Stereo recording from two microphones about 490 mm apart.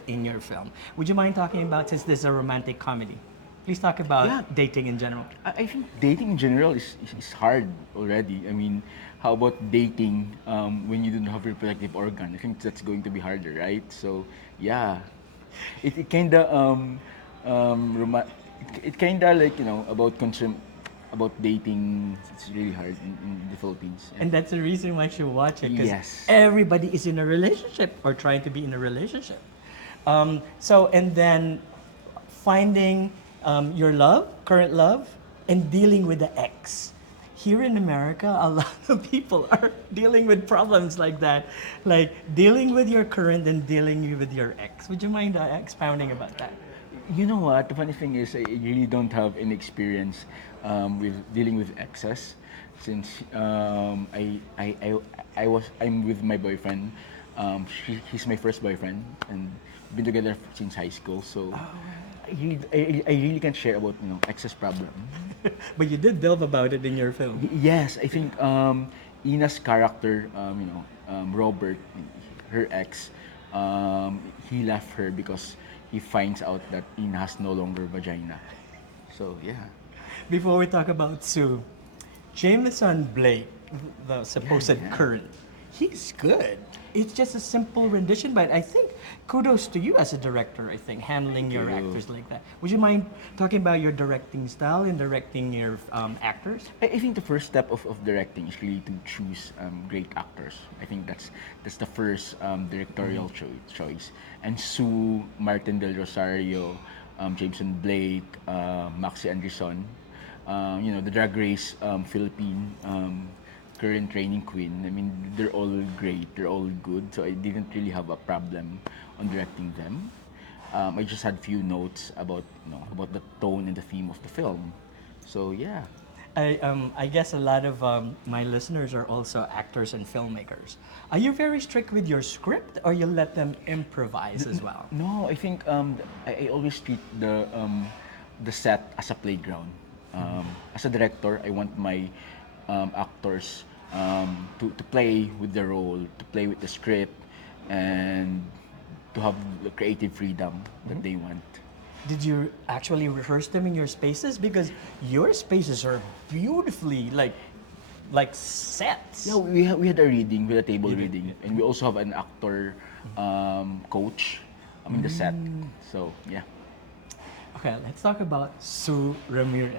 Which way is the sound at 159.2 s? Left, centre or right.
Left.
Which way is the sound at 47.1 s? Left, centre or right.
Left.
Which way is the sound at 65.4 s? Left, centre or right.
Right.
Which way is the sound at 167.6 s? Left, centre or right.
Right.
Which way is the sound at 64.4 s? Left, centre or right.
Left.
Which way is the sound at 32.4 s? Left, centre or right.
Right.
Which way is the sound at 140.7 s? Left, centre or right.
Left.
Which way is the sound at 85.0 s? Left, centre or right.
Right.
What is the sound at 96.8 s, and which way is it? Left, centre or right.
Speech, left.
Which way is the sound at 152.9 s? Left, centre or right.
Right.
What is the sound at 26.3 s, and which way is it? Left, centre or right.
Speech, right.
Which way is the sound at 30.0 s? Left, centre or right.
Right.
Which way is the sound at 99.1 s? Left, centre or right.
Left.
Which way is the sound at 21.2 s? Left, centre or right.
Left.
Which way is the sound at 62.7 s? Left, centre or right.
Left.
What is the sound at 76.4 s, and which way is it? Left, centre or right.
Speech, left.